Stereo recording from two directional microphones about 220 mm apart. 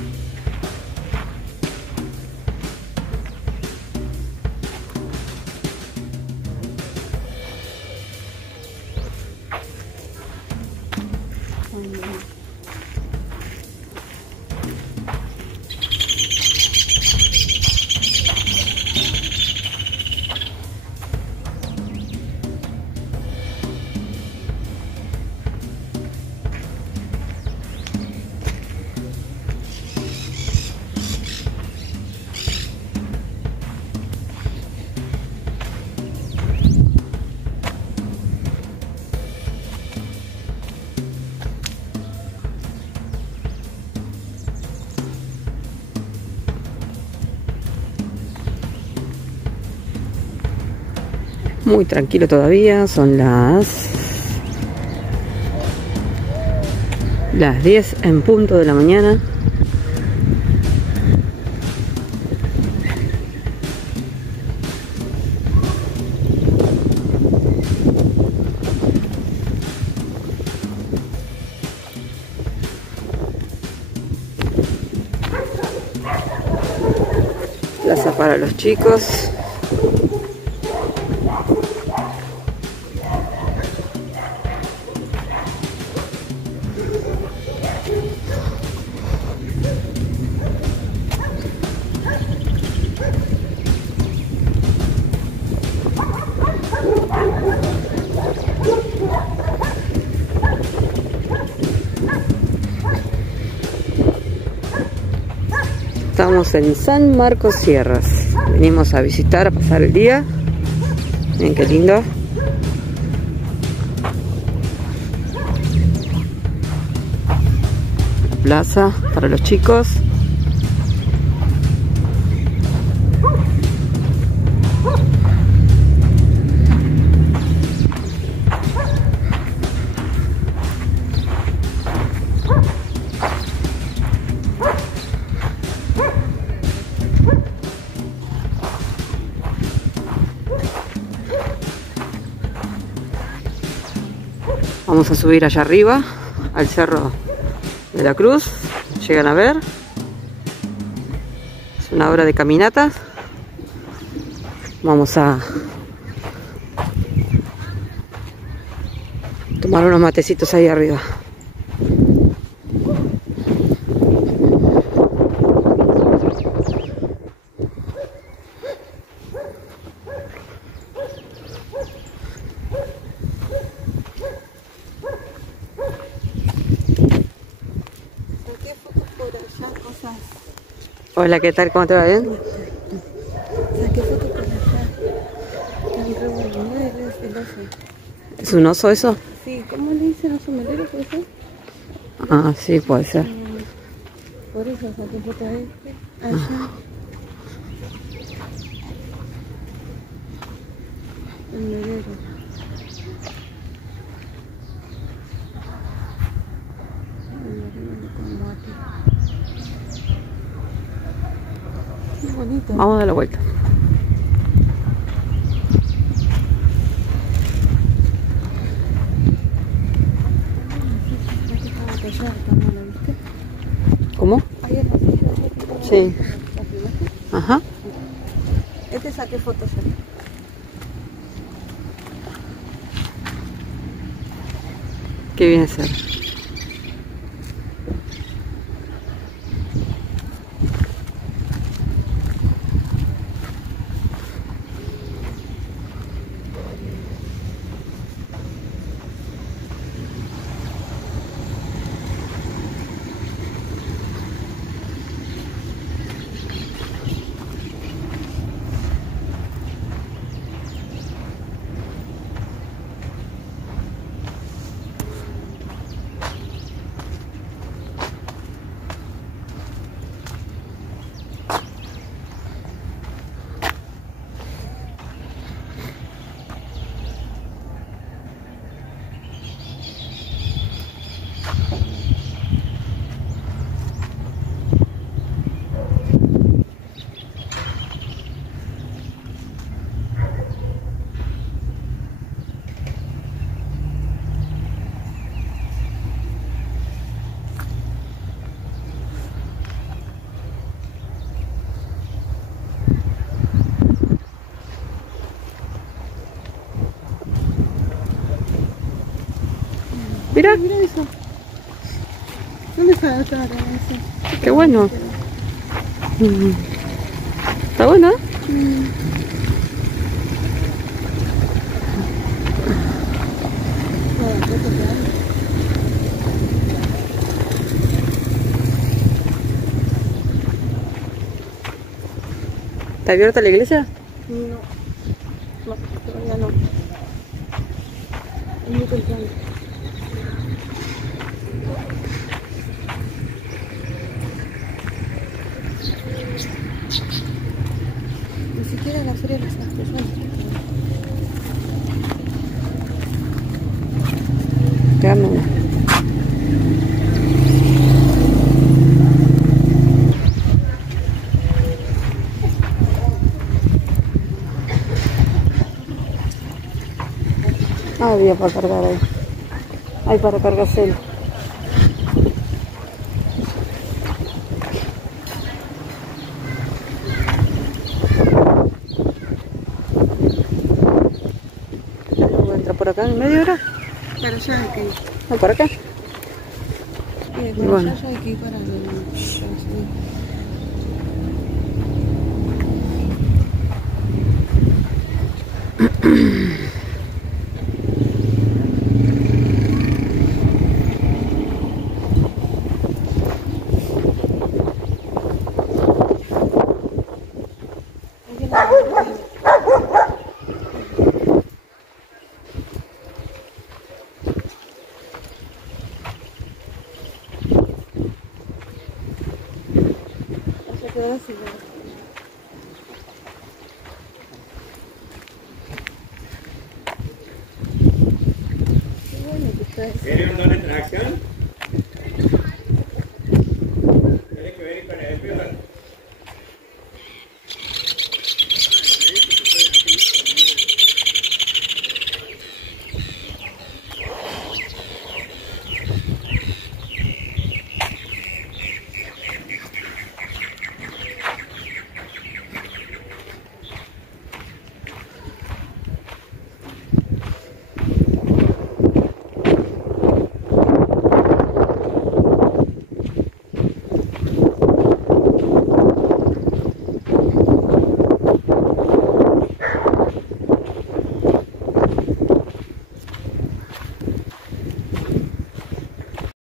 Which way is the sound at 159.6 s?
Centre (ahead or behind).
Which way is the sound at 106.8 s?
20° right (ahead or behind).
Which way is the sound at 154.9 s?
10° right (ahead or behind).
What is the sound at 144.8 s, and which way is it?
Speech, centre (ahead or behind).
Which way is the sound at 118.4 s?
5° left (ahead or behind).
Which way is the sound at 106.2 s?
Centre (ahead or behind).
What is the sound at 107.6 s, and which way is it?
Speech, 5° right (ahead or behind).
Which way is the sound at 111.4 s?
Centre (ahead or behind).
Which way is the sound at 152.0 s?
Centre (ahead or behind).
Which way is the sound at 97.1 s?
10° left (ahead or behind).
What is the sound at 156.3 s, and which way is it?
Boat, 5° right (ahead or behind).